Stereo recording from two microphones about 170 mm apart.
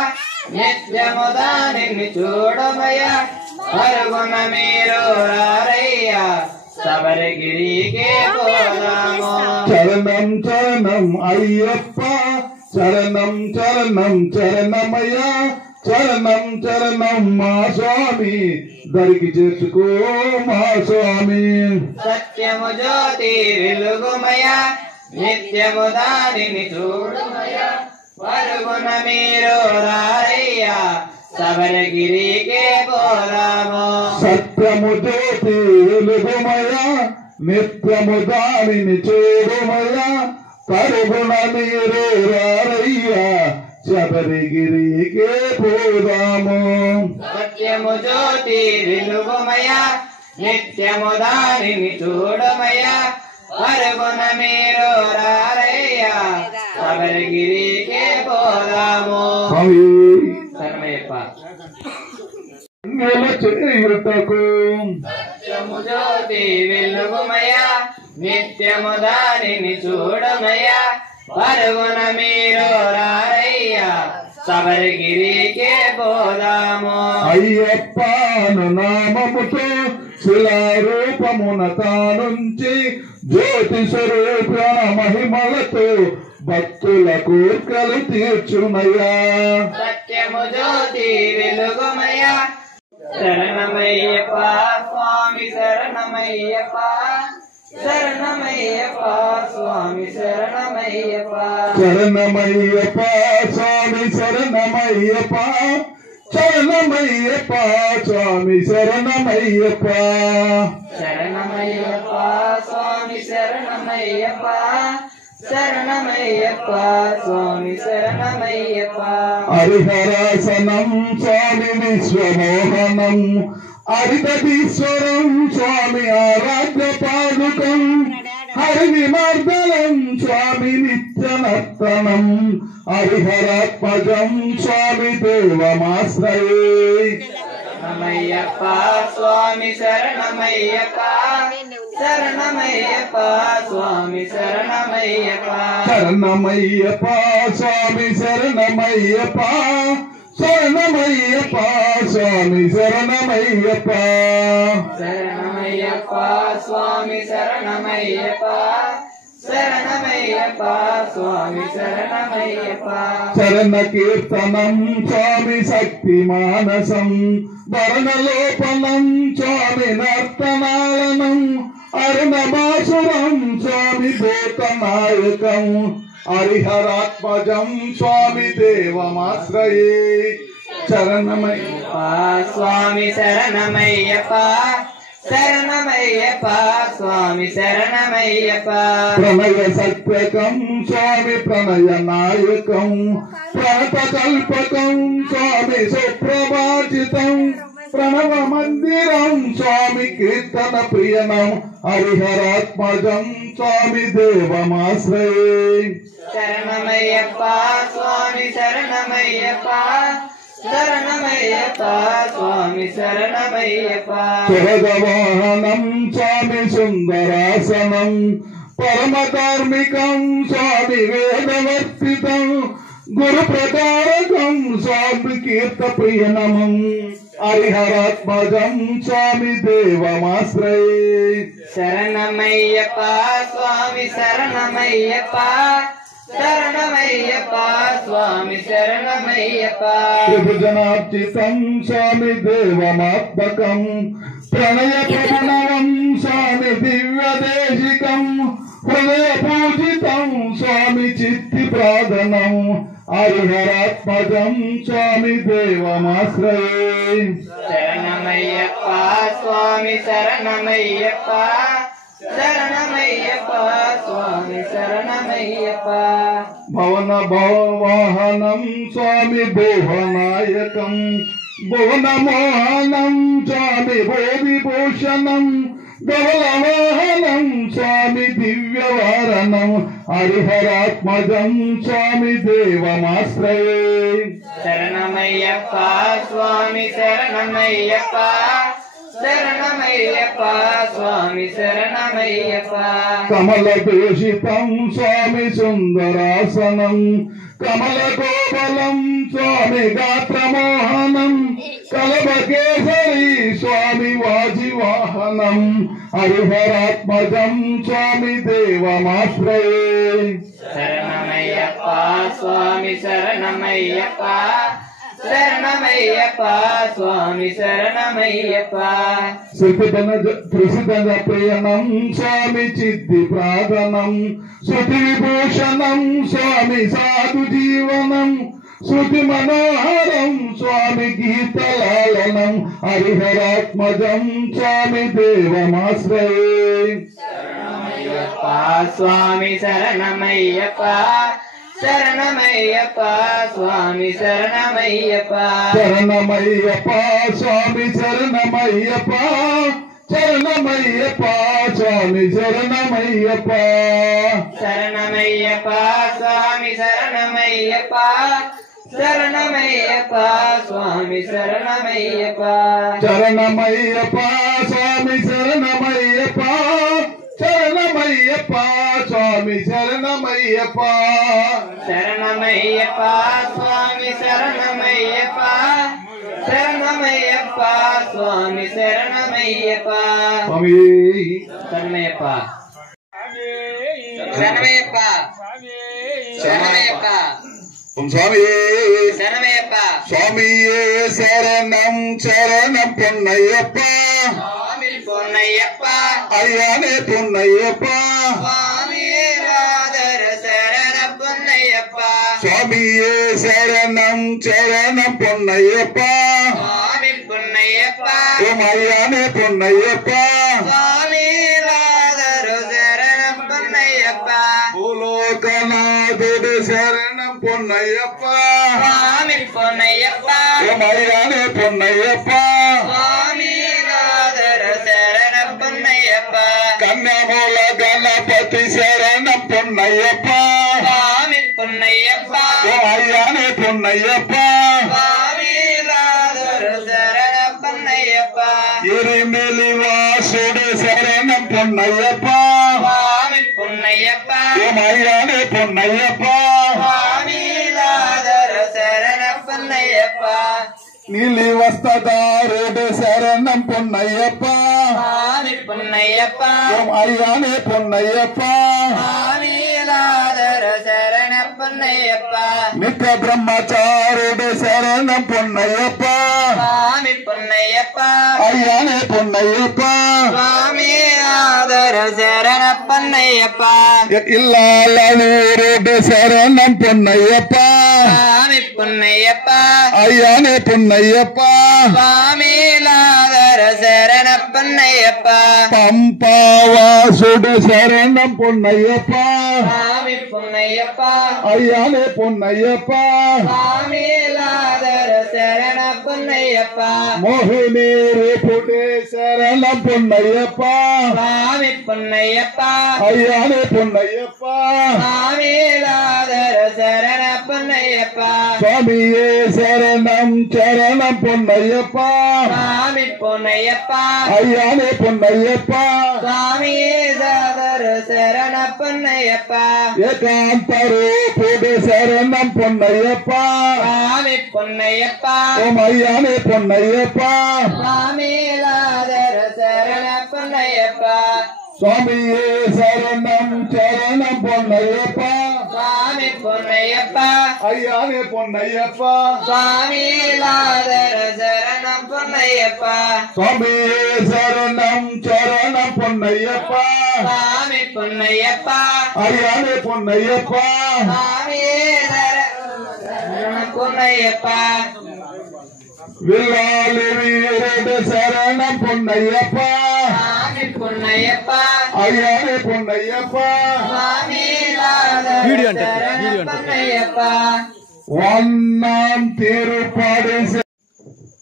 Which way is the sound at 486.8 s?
25° left (ahead or behind).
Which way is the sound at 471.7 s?
Centre (ahead or behind).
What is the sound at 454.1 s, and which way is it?
Music, 20° left (ahead or behind).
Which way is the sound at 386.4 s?
65° right (ahead or behind).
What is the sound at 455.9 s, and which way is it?
A man's voice, 25° left (ahead or behind).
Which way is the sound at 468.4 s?
25° left (ahead or behind).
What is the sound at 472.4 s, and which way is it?
Music, 15° left (ahead or behind).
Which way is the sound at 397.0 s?
75° right (ahead or behind).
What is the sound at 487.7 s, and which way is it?
A man's voice, 55° right (ahead or behind).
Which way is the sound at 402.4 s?
80° right.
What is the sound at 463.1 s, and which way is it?
A man's voice, 20° left (ahead or behind).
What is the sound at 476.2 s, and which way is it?
A man's voice, 60° left (ahead or behind).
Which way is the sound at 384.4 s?
65° right (ahead or behind).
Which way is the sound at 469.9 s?
40° left (ahead or behind).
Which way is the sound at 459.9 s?
30° left (ahead or behind).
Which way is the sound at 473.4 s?
40° left (ahead or behind).